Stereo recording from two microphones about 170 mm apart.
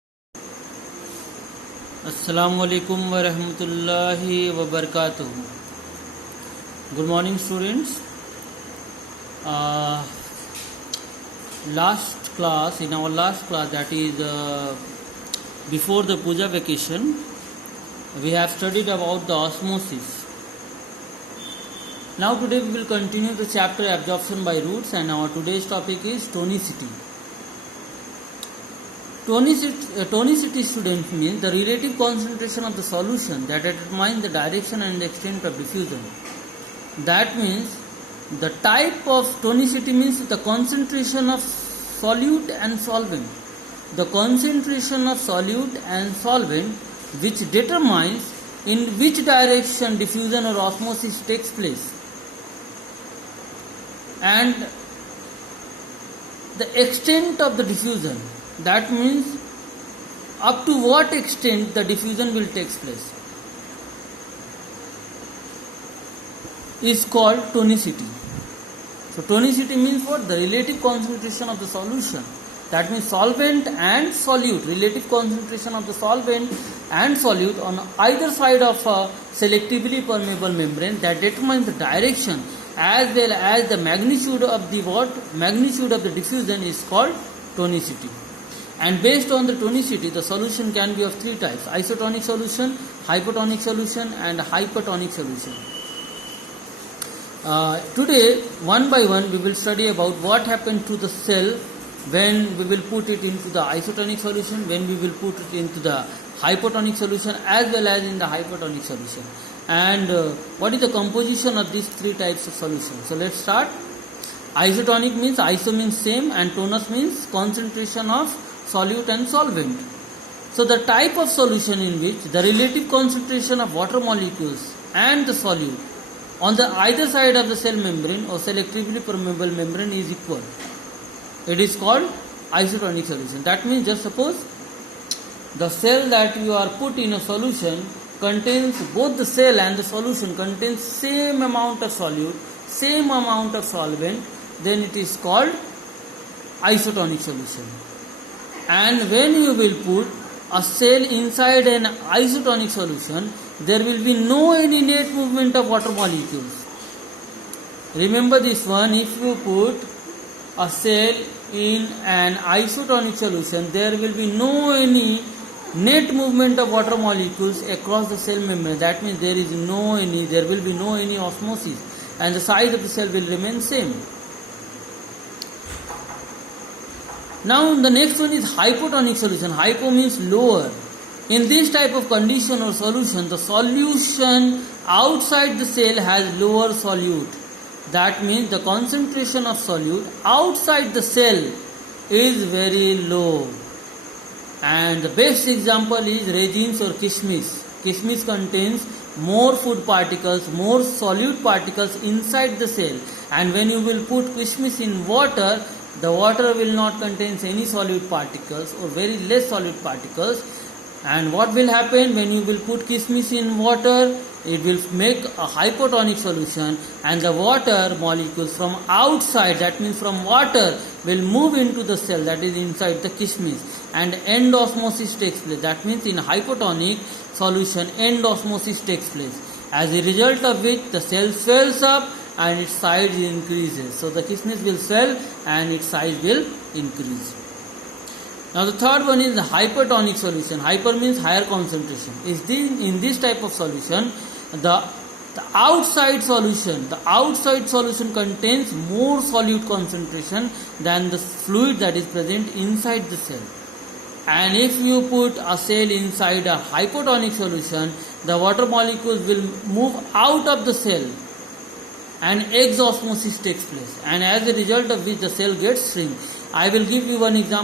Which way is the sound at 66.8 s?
25° right (ahead or behind).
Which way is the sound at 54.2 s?
25° right (ahead or behind).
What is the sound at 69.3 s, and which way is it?
Speech, 20° right (ahead or behind).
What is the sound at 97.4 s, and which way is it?
Speech, 25° right (ahead or behind).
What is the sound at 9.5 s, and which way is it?
A man's voice, 25° right (ahead or behind).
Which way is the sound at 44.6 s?
20° right (ahead or behind).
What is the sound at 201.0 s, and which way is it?
Speech, 20° right (ahead or behind).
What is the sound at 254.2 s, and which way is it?
Speech, 25° right (ahead or behind).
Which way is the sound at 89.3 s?
25° right (ahead or behind).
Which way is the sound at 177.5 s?
25° right (ahead or behind).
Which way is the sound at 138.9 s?
20° right (ahead or behind).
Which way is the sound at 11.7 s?
25° right (ahead or behind).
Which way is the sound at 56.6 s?
25° right (ahead or behind).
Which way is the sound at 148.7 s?
25° right (ahead or behind).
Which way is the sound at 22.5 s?
20° right (ahead or behind).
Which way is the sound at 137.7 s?
20° right (ahead or behind).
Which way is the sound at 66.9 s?
25° right (ahead or behind).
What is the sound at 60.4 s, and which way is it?
A woman's voice, 25° right (ahead or behind).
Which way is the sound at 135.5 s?
25° right (ahead or behind).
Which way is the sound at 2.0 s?
30° right (ahead or behind).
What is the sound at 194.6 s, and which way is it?
A man's voice, 25° right (ahead or behind).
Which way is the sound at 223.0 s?
25° right (ahead or behind).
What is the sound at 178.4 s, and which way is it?
A man's voice, 25° right (ahead or behind).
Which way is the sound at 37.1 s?
25° right (ahead or behind).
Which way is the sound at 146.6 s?
20° right (ahead or behind).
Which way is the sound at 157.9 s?
20° right (ahead or behind).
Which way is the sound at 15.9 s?
35° right (ahead or behind).